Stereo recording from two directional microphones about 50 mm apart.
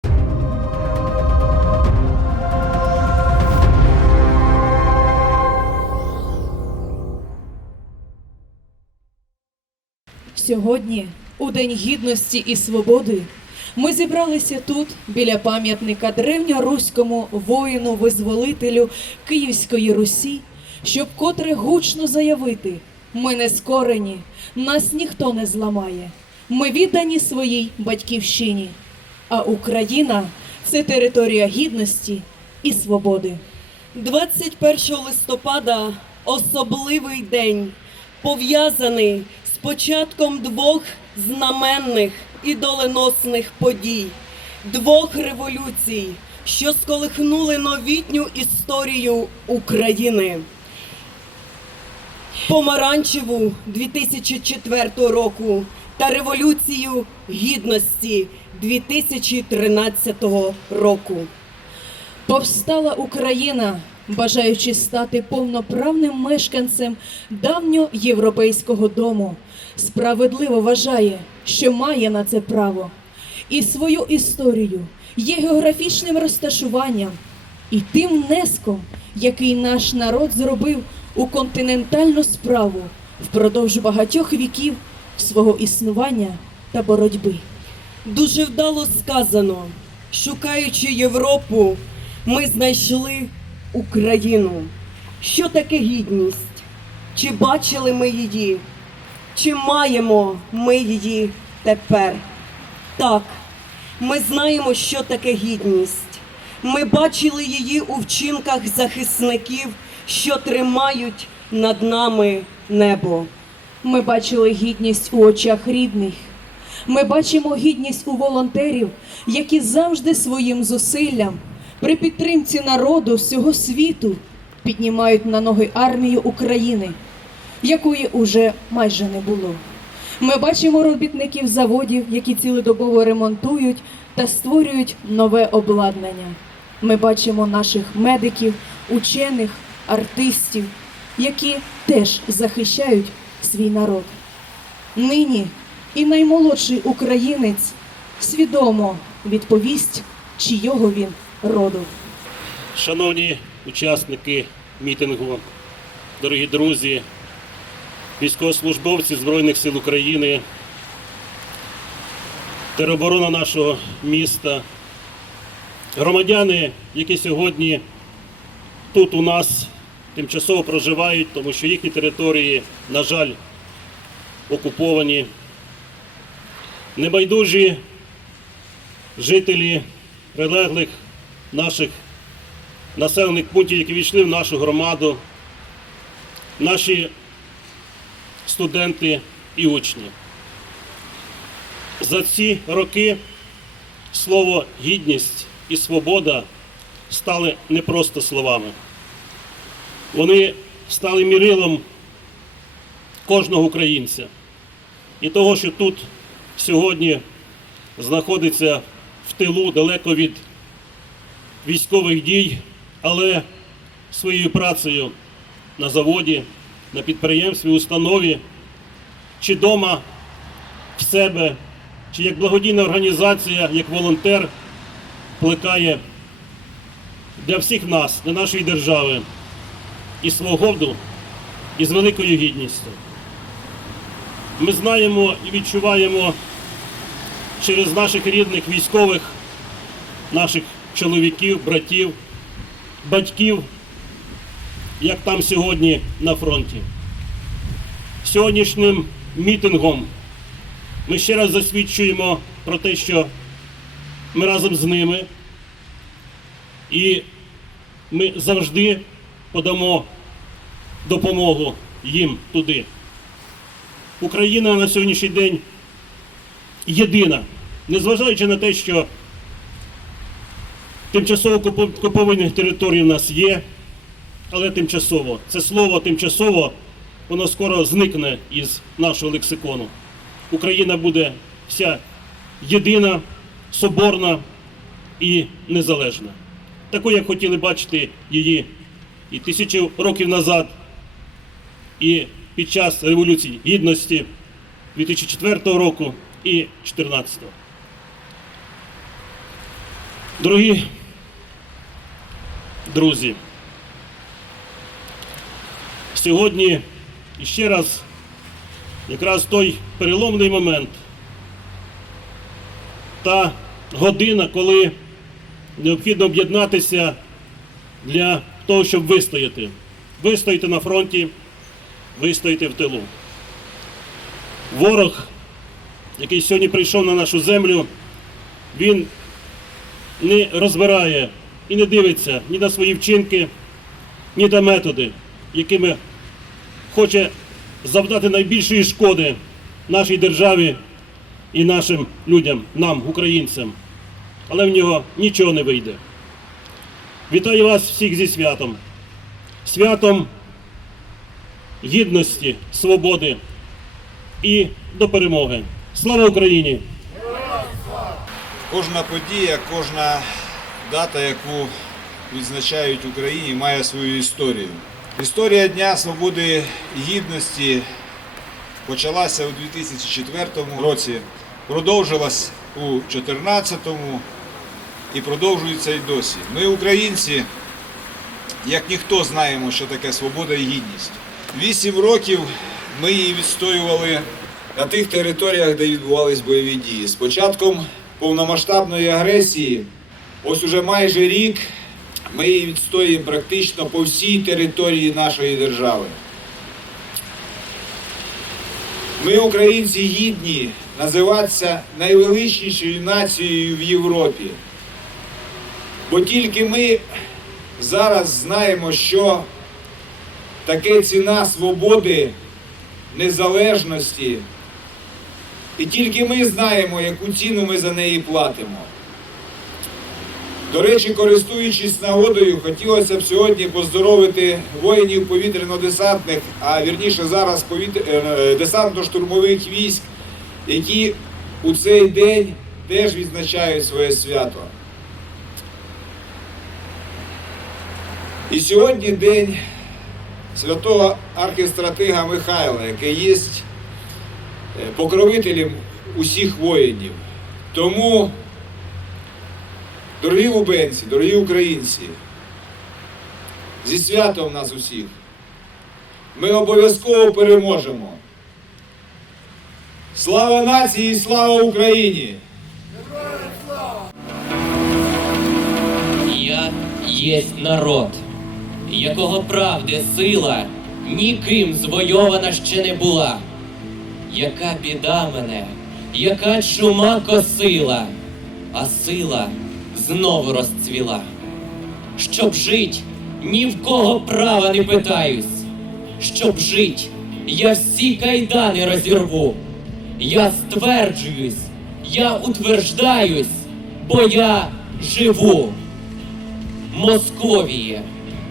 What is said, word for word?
Сьогодні, у День Гідності і Свободи, ми зібралися тут, біля пам'ятника древньоруському воїну-визволителю Київської Русі, щоб котре гучно заявити: ми не скорені, нас ніхто не зламає, ми віддані своїй батьківщині, а Україна – це територія гідності і свободи. двадцять першого листопада – особливий день, пов'язаний з початком двох знаменних і доленосних подій, двох революцій, що сколихнули новітню історію України. Помаранчеву дві тисячі четвертого року та Революцію Гідності дві тисячі тринадцятого року. Повстала Україна, бажаючи стати повноправним мешканцем давньоєвропейського дому, справедливо вважає, що має на це право. І свою історію, є географічним розташуванням, і тим внеском, який наш народ зробив у континентальну справу впродовж багатьох віків свого існування та боротьби. Дуже вдало сказано: шукаючи Європу, ми знайшли Україну. Що таке гідність? Чи бачили ми її? Чи маємо ми її тепер? Так, ми знаємо, що таке гідність. Ми бачили її у вчинках захисників, що тримають над нами небо. Ми бачили гідність у очах рідних. Ми бачимо гідність у волонтерів, які завжди своїм зусиллям при підтримці народу всього світу піднімають на ноги армію України, якої уже майже не було. Ми бачимо робітників заводів, які цілодобово ремонтують та створюють нове обладнання. Ми бачимо наших медиків, учених, артистів, які теж захищають свій народ. Нині і наймолодший українець свідомо відповість, чийого він роду. Шановні учасники мітингу, дорогі друзі, військовослужбовці Збройних сил України, тероборона нашого міста, громадяни, які сьогодні тут у нас тимчасово проживають, тому що їхні території, на жаль, окуповані, небайдужі жителі прилеглих наших населених пунктів, які війшли в нашу громаду, наші студенти і учні. За ці роки слово «гідність» і «свобода» стали не просто словами. Вони стали мірилом кожного українця. І того, що тут сьогодні знаходиться в тилу, далеко від військових дій, але своєю працею на заводі, на підприємстві, установі, чи вдома в себе, чи як благодійна організація, як волонтер, плекає для всіх нас, для нашої держави, і свободу, і з великою гідністю. Ми знаємо і відчуваємо через наших рідних військових, наших чоловіків, братів, батьків, як там сьогодні на фронті. Сьогоднішнім мітингом ми ще раз засвідчуємо про те, що ми разом з ними, і ми завжди подамо допомогу їм туди. Україна на сьогоднішній день єдина. Незважаючи на те, що тимчасово окуповані території в нас є, але тимчасово. Це слово «тимчасово» воно скоро зникне із нашого лексикону. Україна буде вся єдина, соборна і незалежна. Такою, як хотіли бачити її і тисячі років назад, і під час Революції Гідності дві тисячі четвертого року і дві тисячі чотирнадцятого. Дорогі друзі, сьогодні ще раз якраз той переломний момент, та година, коли необхідно об'єднатися для того, щоб вистояти. Вистояти на фронті, вистояти в тилу. Ворог, який сьогодні прийшов на нашу землю, він не розбирає і не дивиться ні на свої вчинки, ні на методи, якими хоче завдати найбільшої шкоди нашій державі і нашим людям, нам, українцям. Але в нього нічого не вийде. Вітаю вас всіх зі святом. Святом гідності, свободи і до перемоги. Слава Україні! Кожна подія, кожна дата, яку відзначають в Україні, має свою історію. Історія Дня свободи і гідності почалася у дві тисячі четвертому році, продовжилась у дві тисячі чотирнадцятому і продовжується й досі. Ми, українці, як ніхто знаємо, що таке свобода і гідність. Вісім років ми її відстоювали на тих територіях, де відбувались бойові дії. З початком повномасштабної агресії, ось уже майже рік, ми її відстоюємо практично по всій території нашої держави. Ми, українці, гідні називатися найвеличнішою нацією в Європі. Бо тільки ми зараз знаємо, що таке ціна свободи, незалежності. І тільки ми знаємо, яку ціну ми за неї платимо. До речі, користуючись нагодою, хотілося б сьогодні поздоровити воїнів повітряно-десантних, а вірніше зараз десантно-штурмових військ, які у цей день теж відзначають своє свято. І сьогодні день святого архістратига Михайла, який є покровителем усіх воїнів. Тому, дорогі лубенці, дорогі українці, зі святом нас усіх, ми обов'язково переможемо. Слава нації, слава Україні! Я єсть народ, якого правди сила ніким звойована ще не була. Яка біда мене, яка чума косила, а сила знову розцвіла. Щоб жить, ні в кого права не питаюсь. Щоб жить, я всі кайдани розірву. Я стверджуюсь, я утверждаюсь, бо я живу. Московіє,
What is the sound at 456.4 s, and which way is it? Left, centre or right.
Speech, right.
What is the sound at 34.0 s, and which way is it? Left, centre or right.
Speech, right.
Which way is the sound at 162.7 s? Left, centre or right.
Right.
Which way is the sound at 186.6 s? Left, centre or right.
Right.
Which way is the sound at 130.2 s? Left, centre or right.
Left.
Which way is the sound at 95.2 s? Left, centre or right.
Right.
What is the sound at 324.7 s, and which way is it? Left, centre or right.
A man's voice, right.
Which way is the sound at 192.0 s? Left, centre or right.
Right.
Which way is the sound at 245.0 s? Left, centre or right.
Right.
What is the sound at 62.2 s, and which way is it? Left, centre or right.
A woman's voice, right.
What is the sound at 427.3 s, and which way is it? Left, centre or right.
A man's voice, right.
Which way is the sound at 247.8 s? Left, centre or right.
Right.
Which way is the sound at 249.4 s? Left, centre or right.
Right.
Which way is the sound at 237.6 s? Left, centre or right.
Right.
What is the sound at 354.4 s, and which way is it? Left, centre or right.
A man's voice, right.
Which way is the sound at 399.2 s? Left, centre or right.
Right.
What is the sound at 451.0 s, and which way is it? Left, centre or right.
Speech, right.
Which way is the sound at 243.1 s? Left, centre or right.
Right.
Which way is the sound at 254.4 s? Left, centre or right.
Right.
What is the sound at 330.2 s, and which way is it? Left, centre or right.
A man's voice, right.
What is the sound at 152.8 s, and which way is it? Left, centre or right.
Speech, right.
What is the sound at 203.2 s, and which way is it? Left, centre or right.
Speech, right.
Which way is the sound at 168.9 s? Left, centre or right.
Right.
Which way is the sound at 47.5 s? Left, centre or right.
Right.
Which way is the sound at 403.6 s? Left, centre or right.
Right.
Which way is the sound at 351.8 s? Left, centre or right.
Right.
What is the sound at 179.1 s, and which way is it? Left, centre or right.
A man's voice, right.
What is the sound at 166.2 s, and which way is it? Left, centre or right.
A man's voice, right.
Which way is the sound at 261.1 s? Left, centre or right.
Right.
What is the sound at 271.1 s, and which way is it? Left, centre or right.
A man's voice, right.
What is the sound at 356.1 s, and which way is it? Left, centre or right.
Speech, right.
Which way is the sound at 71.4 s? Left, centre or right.
Right.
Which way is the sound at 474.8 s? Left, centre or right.
Right.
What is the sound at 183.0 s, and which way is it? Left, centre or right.
A man's voice, right.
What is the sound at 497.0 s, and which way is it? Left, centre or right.
Speech, right.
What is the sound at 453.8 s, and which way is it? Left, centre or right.
Speech, right.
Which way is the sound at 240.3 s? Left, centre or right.
Right.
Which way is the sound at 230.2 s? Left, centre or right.
Right.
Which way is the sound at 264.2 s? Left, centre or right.
Right.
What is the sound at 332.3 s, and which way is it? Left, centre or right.
A man's voice, right.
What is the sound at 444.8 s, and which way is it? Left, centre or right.
A man's voice, right.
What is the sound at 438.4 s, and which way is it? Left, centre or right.
A man's voice, right.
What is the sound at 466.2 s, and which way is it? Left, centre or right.
Music, right.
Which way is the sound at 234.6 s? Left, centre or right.
Right.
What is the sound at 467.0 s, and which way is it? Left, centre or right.
Speech, right.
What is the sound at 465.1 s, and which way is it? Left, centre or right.
Rain on surface, right.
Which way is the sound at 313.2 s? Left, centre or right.
Right.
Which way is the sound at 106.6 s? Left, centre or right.
Centre.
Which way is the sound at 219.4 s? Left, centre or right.
Right.